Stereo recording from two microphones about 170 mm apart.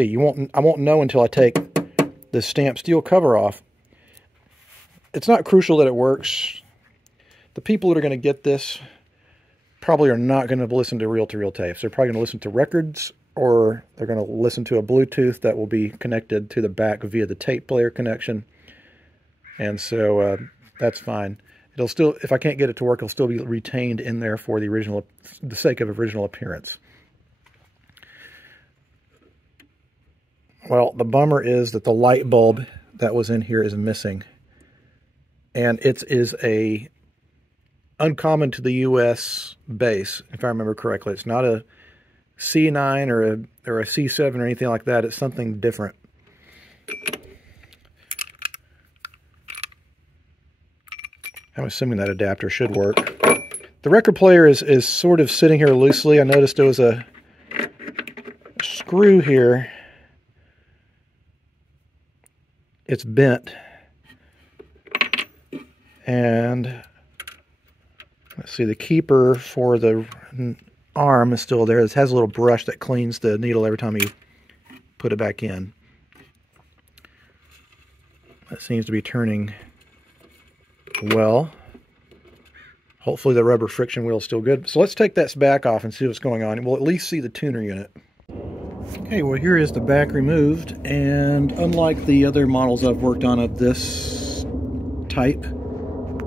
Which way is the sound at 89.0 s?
10° right (ahead or behind).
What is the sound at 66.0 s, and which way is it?
Speech, centre (ahead or behind).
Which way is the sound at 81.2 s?
10° right (ahead or behind).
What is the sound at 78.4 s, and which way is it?
Speech, 10° right (ahead or behind).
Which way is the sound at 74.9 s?
Centre (ahead or behind).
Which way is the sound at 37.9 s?
10° right (ahead or behind).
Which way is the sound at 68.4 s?
5° left (ahead or behind).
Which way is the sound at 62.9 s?
Centre (ahead or behind).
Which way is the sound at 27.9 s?
10° right (ahead or behind).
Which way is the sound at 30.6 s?
15° right (ahead or behind).